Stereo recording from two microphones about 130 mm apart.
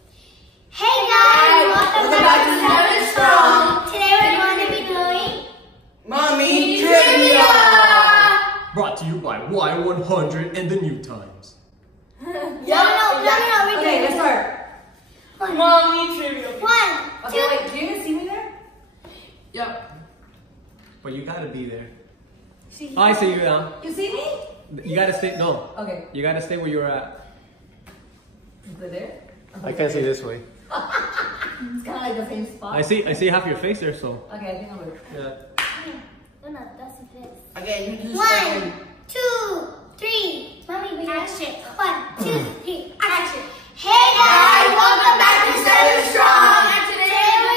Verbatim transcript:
Hey guys, welcome back to Seven Strong. Today we're going to be doing Mommy Trivia! Brought to you by Y one hundred and the New Times. Yep, no, no, no, no, okay, let's start. One. Mommy Trivia. One, okay, two. Wait, do you even see me there? Yep. But you gotta be there. See, I see you now. You see me? You gotta stay, no. Okay. You gotta stay where you're at. Is it there? Okay. I can't see this way. It's kind of like the same spot. I see, I see half your face there, so. Okay, I think I'm good. Yeah. No, no, that's the face. Okay, you do One, two, three. Mommy, action. One, two, three, action. Hey guys, welcome back to Seven Strong.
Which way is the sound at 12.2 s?
15° left (ahead or behind).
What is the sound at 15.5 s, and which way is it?
Female singing, 25° left (ahead or behind).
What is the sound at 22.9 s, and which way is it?
A man's voice, 55° right (ahead or behind).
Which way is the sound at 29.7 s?
50° left (ahead or behind).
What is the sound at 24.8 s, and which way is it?
Speech, 55° right (ahead or behind).